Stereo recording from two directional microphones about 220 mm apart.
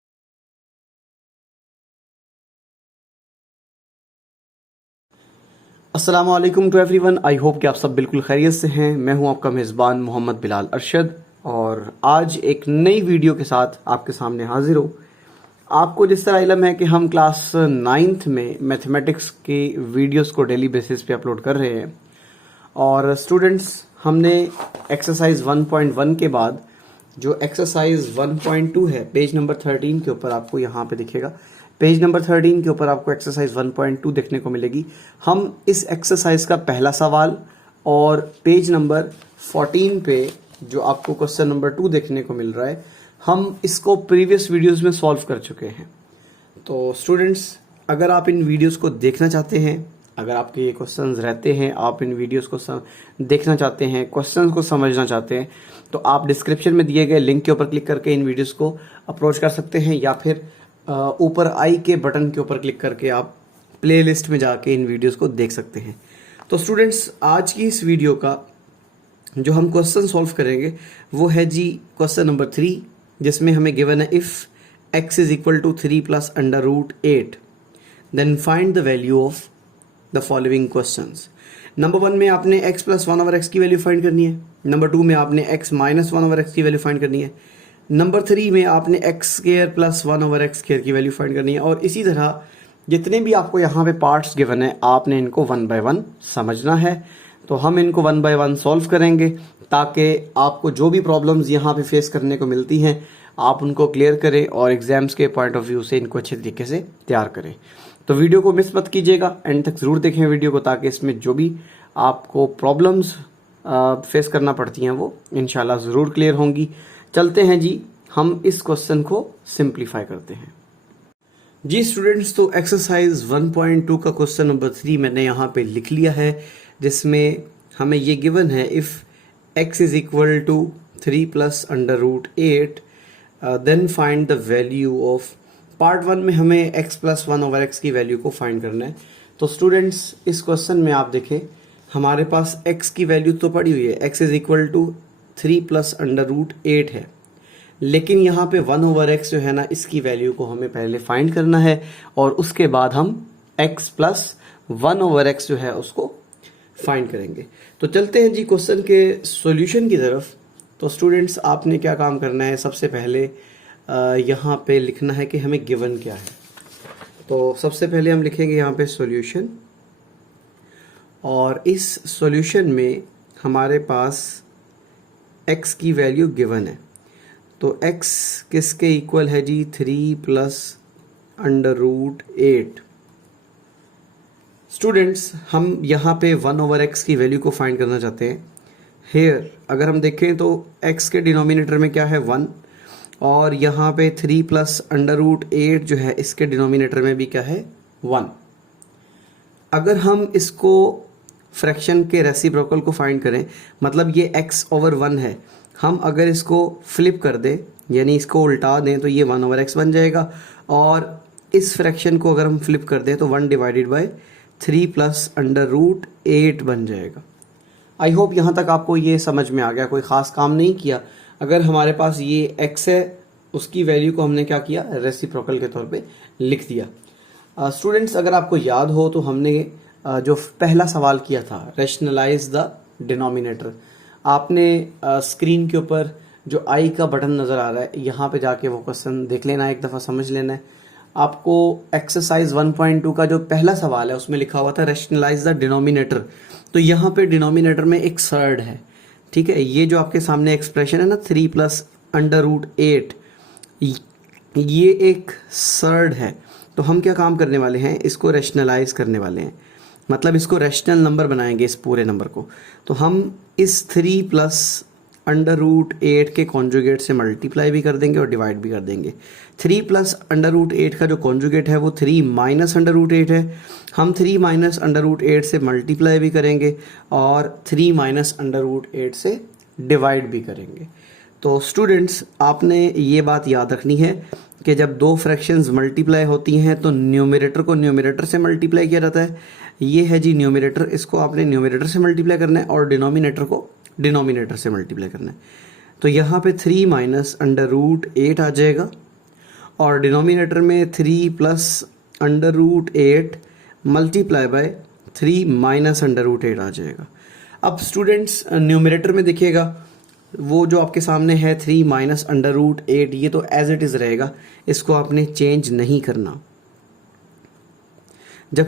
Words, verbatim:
अस्सलामु अलैकुम to everyone. I hope कि आप सब बिल्कुल खैरियत से हैं। मैं हूं आपका मेज़बान मोहम्मद बिलाल अरशद और आज एक नई वीडियो के साथ आपके सामने हाजिर हूं। आपको जिस तरह इल्म है कि हम क्लास नाइन्थ में मैथमेटिक्स की वीडियोस को डेली बेसिस पे अपलोड कर रहे हैं और स्टूडेंट्स हमने एक्सरसाइज वन पॉइंट वन के बाद जो एक्सरसाइज वन पॉइंट टू है पेज नंबर थर्टीन के ऊपर आपको यहाँ पे दिखेगा, पेज नंबर थर्टीन के ऊपर आपको एक्सरसाइज वन पॉइंट टू देखने को मिलेगी। हम इस एक्सरसाइज का पहला सवाल और पेज नंबर फोर्टीन पे जो आपको क्वेश्चन नंबर टू देखने को मिल रहा है, हम इसको प्रीवियस वीडियोस में सॉल्व कर चुके हैं। तो स्टूडेंट्स अगर आप इन वीडियोस को देखना चाहते हैं, अगर आपके ये क्वेश्चंस रहते हैं, आप इन वीडियोस को सम, देखना चाहते हैं, क्वेश्चंस को समझना चाहते हैं, तो आप डिस्क्रिप्शन में दिए गए लिंक के ऊपर क्लिक करके इन वीडियोस को अप्रोच कर सकते हैं या फिर ऊपर आई के बटन के ऊपर क्लिक करके आप प्लेलिस्ट में जाके इन वीडियोस को देख सकते हैं। तो स्टूडेंट्स आज की इस वीडियो का जो हम क्वेश्चन सॉल्व करेंगे वो है जी क्वेश्चन नंबर थ्री, जिसमें हमें गिवन है if x is equal to three plus under root eight then find the value of the following questions. Number one में आपने x plus one over x की value find करनी है। Number two में आपने x minus one over x की value find करनी है। नंबर थ्री में आपने x square plus one over x square की वैल्यू फाइंड करनी है। और इसी तरह जितने भी आपको यहाँ पे पार्ट्स गिवन है आपने इनको वन बाय वन समझना है। तो हम इनको वन बाय वन सॉल्व करेंगे ताकि आपको जो भी प्रॉब्लम्स यहाँ पे फेस करने को मिलती हैं आप उनको क्लियर करें और एग्जाम्स के पॉइंट ऑफ व्यू से इनको अच्छे तरीके से तैयार करें। तो वीडियो को मिस मत कीजिएगा, एंड तक ज़रूर देखें वीडियो को ताकि इसमें जो भी आपको प्रॉब्लम्स फेस करना पड़ती हैं वो इंशाल्लाह ज़रूर क्लियर होंगी। चलते हैं जी, हम इस क्वेश्चन को सिंप्लीफाई करते हैं जी स्टूडेंट्स। तो एक्सरसाइज वन पॉइंट टू का क्वेश्चन नंबर थ्री मैंने यहाँ पे लिख लिया है, जिसमें हमें ये गिवन है if x is equal to three plus under root eight then find the value of. Part one में हमें x plus one over x की वैल्यू को फाइंड करना है। तो स्टूडेंट्स इस क्वेश्चन में आप देखें हमारे पास एक्स की वैल्यू तो पड़ी हुई है, x is equal to three plus under root eight है, लेकिन यहाँ पे वन ओवर एक्स जो है ना इसकी वैल्यू को हमें पहले फाइंड करना है और उसके बाद हम x plus one over x जो है उसको फाइंड करेंगे। तो चलते हैं जी क्वेश्चन के सॉल्यूशन की तरफ। तो स्टूडेंट्स आपने क्या काम करना है, सबसे पहले यहाँ पे लिखना है कि हमें गिवन क्या है। तो सबसे पहले हम लिखेंगे यहाँ पे सॉल्यूशन, और इस सॉल्यूशन में हमारे पास x की वैल्यू गिवन है, तो x किसके इक्वल है जी, three plus under root eight. Students हम यहाँ पे वन ओवर एक्स की वैल्यू को फाइंड करना चाहते हैं। हेयर अगर हम देखें तो x के डिनोमिनेटर में क्या है, वन, और यहाँ पे three plus under root eight जो है इसके डिनोमिनेटर में भी क्या है, वन। अगर हम इसको फ्रैक्शन के रेसिप्रोकल को फाइंड करें, मतलब ये x ओवर वन है, हम अगर इसको फ्लिप कर दें यानी इसको उल्टा दें तो ये वन ओवर एक्स बन जाएगा, और इस फ्रैक्शन को अगर हम फ्लिप कर दें तो one divided by three plus under root eight बन जाएगा। आई होप यहाँ तक आपको ये समझ में आ गया, कोई ख़ास काम नहीं किया। अगर हमारे पास ये x है उसकी वैल्यू को हमने क्या किया, रेसिप्रोकल के तौर पे लिख दिया। स्टूडेंट्स uh, अगर आपको याद हो तो हमने uh, जो पहला सवाल किया था, रैशनलाइज द डिनोमिनेटर, आपने स्क्रीन uh, के ऊपर जो आई का बटन नज़र आ रहा है यहाँ पे जाके वो क्वेश्चन देख लेना है, एक दफ़ा समझ लेना है। आपको एक्सरसाइज वन पॉइंट टू का जो पहला सवाल है उसमें लिखा हुआ था रैशनलाइज द डिनोमिनेटर, तो यहाँ पे डिनोमिनेटर में एक सर्ड है, ठीक है। ये जो आपके सामने एक्सप्रेशन है ना, three plus under root eight, ये एक सर्ड है। तो हम क्या काम करने वाले हैं, इसको रैशनलाइज करने वाले हैं, मतलब इसको रैशनल नंबर बनाएंगे इस पूरे नंबर को। तो हम इस three plus under root eight के कॉन्जुगेट से मल्टीप्लाई भी कर देंगे और डिवाइड भी कर देंगे। Three plus under root eight का जो कॉन्जुगेट है वो three minus under root eight है, हम three minus under root eight से मल्टीप्लाई भी करेंगे और three minus under root eight से डिवाइड भी करेंगे। तो स्टूडेंट्स आपने ये बात याद रखनी है कि जब दो फ्रैक्शंस मल्टीप्लाई होती हैं तो न्यूमरेटर को न्यूमरेटर से मल्टीप्लाई किया जाता है। ये है जी न्यूमरेटर, इसको आपने न्यूमरेटर से मल्टीप्लाई करना है और डिनोमिनेटर को डिनोमिनेटर से मल्टीप्लाई करना है। तो यहाँ पे three minus under root eight आ जाएगा और डिनोमिनेटर में three plus under root eight multiply by three minus under root eight आ जाएगा। अब स्टूडेंट्स न्यूमरेटर में देखिएगा वो जो आपके सामने है three minus under root eight, ये तो एज इट इज़ रहेगा, इसको आपने चेंज नहीं करना। जब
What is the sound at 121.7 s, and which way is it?
Speech, 35° right (ahead or behind).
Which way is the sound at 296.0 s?
50° right (ahead or behind).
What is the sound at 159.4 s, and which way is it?
Speech, 40° right (ahead or behind).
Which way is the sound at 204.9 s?
50° right (ahead or behind).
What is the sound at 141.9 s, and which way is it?
A man's voice, 30° right (ahead or behind).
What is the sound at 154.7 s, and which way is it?
Speech, 5° left (ahead or behind).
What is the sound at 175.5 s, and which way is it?
Speech, 50° right (ahead or behind).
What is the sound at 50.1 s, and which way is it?
Speech, 30° right (ahead or behind).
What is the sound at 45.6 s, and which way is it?
Speech, 10° right (ahead or behind).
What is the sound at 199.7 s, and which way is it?
Speech, 45° right (ahead or behind).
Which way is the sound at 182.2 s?
45° right (ahead or behind).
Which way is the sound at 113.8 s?
10° right (ahead or behind).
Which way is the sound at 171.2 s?
40° right (ahead or behind).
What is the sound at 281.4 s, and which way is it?
Speech, 50° right (ahead or behind).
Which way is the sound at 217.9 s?
20° right (ahead or behind).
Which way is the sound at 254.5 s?
50° right (ahead or behind).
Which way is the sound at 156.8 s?
35° right (ahead or behind).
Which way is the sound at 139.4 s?
20° right (ahead or behind).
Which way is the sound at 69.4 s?
45° right (ahead or behind).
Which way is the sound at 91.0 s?
45° right (ahead or behind).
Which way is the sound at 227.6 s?
20° right (ahead or behind).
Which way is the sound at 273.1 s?
50° right (ahead or behind).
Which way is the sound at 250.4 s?
50° right (ahead or behind).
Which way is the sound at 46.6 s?
30° right (ahead or behind).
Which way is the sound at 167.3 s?
40° right (ahead or behind).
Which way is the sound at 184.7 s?
35° right (ahead or behind).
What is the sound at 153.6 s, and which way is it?
Speech, 5° right (ahead or behind).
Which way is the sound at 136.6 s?
35° right (ahead or behind).